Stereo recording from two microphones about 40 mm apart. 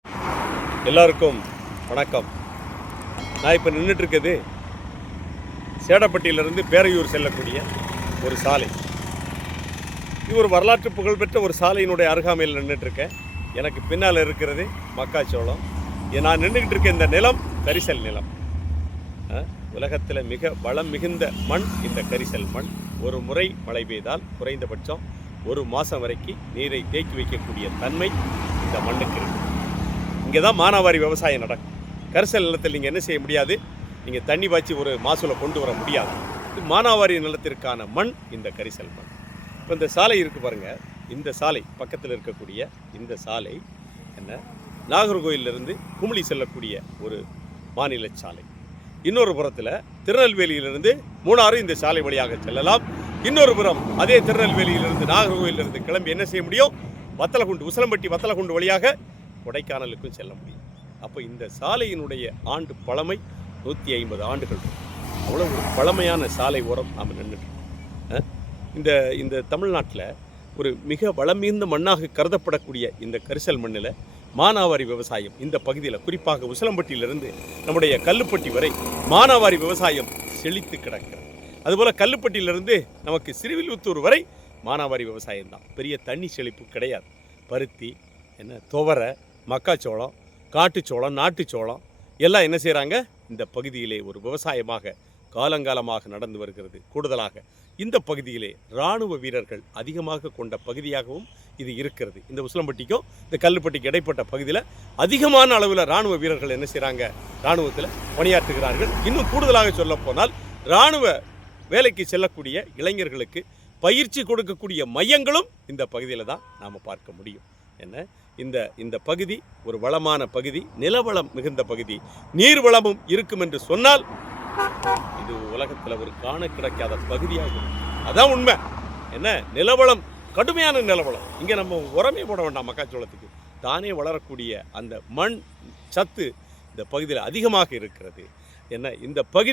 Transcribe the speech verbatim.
எல்லாருக்கும் வணக்கம். நான் இப்போ நின்றுட்டுருக்குது சேடப்பட்டியிலிருந்து பேரையூர் செல்லக்கூடிய ஒரு சாலை. இது ஒரு வரலாற்று புகழ்பெற்ற ஒரு சாலையினுடைய அருகாமையில் நின்றுட்டுருக்கேன். எனக்கு பின்னால் இருக்கிறது மக்காச்சோளம். நான் நின்றுக்கிட்டு இருக்க இந்த நிலம் கரிசல் நிலம். உலகத்தில் மிக வளம் மிகுந்த மண் இந்த கரிசல் மண். ஒரு முறை மழை பெய்தால் குறைந்தபட்சம் ஒரு மாதம் வரைக்கும் நீரை தேக்கி வைக்கக்கூடிய தன்மை இந்த மண்ணுக்கு இருக்குது. இங்கே தான் மானாவாரி விவசாயம் நடக்கும். கரிசல் நிலத்தில் நீங்கள் என்ன செய்ய முடியாது, நீங்கள் தண்ணி பாய்ச்சி ஒரு மாசூலை கொண்டு வர முடியாது. இது மானாவாரி நிலத்திற்கான மண் இந்த கரிசல் மண். இப்போ இந்த சாலை இருக்குது பாருங்கள். இந்த சாலை பக்கத்தில் இருக்கக்கூடிய இந்த சாலை என்ன, நாகர்கோயிலிருந்து குமுளி செல்லக்கூடிய ஒரு மாநில சாலை. இன்னொரு புறத்தில் திருநெல்வேலியிலிருந்து மூணாறு இந்த சாலை வழியாக செல்லலாம். இன்னொரு புறம் அதே திருநெல்வேலியிலிருந்து நாகர்கோயிலிருந்து கிளம்பி என்ன செய்ய முடியும், வத்தலகுண்டு உசிலம்பட்டி வத்தலகுண்டு வழியாக கொடைக்கானலுக்கும் செல்ல முடியும். அப்போ இந்த சாலையினுடைய ஆண்டு பழமை நூற்றி ஐம்பது ஆண்டுகள். அவ்வளோ ஒரு பழமையான சாலை ஓரம் நாம் நின்றுட்டோம். இந்த இந்த தமிழ்நாட்டில் ஒரு மிக வளமிகுந்த மண்ணாக கருதப்படக்கூடிய இந்த கரிசல் மண்ணில் மானாவாரி விவசாயம் இந்த பகுதியில், குறிப்பாக உசிலம்பட்டியிலிருந்து நம்முடைய கல்லுப்பட்டி வரை மானாவாரி விவசாயம் செழித்து கிடக்கிறது. அதுபோல் கல்லுப்பட்டியிலிருந்து நமக்கு சிறுவில்புத்தூர் வரை மானாவாரி விவசாயம் தான். பெரிய தண்ணி செழிப்பு கிடையாது. பருத்தி, என்ன துவரை, மக்காச்சோளம், காட்டுச்சோளம், நாட்டுச்சோளம் எல்லாம் என்ன செய்கிறாங்க, இந்த பகுதியிலே ஒரு விவசாயமாக காலங்காலமாக நடந்து வருகிறது. கூடுதலாக இந்த பகுதியிலே இராணுவ வீரர்கள் அதிகமாக கொண்ட பகுதியாகவும் இது இருக்கிறது. இந்த உசிலம்பட்டிக்கும் இந்த கல்லுப்பட்டிக்கு இடைப்பட்ட பகுதியில் அதிகமான அளவில் இராணுவ வீரர்கள் என்ன செய்கிறாங்க, இராணுவத்தில் பணியாற்றுகிறார்கள். இன்னும் கூடுதலாக சொல்லப்போனால் இராணுவ வேலைக்கு செல்லக்கூடிய இளைஞர்களுக்கு பயிற்சி கொடுக்கக்கூடிய மையங்களும் இந்த பகுதியில் தான் நாம் பார்க்க முடியும். என்ன, இந்த இந்த பகுதி ஒரு வளமான பகுதி, நிலவளம் மிகுந்த பகுதி, நீர்வளமும் இருக்கும் என்று சொன்னால் இது உலகத்தில் ஒரு காண கிடைக்காத பகுதியாகும். அதான் உண்மை. என்ன, நிலவளம் கடுமையான நிலவளம். இங்கே நம்ம உரமே போட வேண்டாம். மக்காச்சோளத்துக்கு தானே வளரக்கூடிய அந்த மண் சத்து இந்த பகுதியில் அதிகமாக இருக்கிறது. என்ன, இந்த பகுதி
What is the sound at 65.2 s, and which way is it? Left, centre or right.
Speech, centre.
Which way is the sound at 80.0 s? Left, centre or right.
Left.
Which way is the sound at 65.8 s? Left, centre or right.
Left.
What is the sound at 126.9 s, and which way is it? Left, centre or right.
Speech, left.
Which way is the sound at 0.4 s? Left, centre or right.
Left.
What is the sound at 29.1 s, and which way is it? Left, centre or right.
Vehicle, left.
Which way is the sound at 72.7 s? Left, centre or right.
Centre.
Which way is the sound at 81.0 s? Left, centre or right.
Left.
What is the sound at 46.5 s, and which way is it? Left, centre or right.
A man's voice, centre.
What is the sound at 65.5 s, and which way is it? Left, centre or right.
Speech, left.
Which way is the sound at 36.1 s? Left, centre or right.
Left.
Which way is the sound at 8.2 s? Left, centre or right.
Left.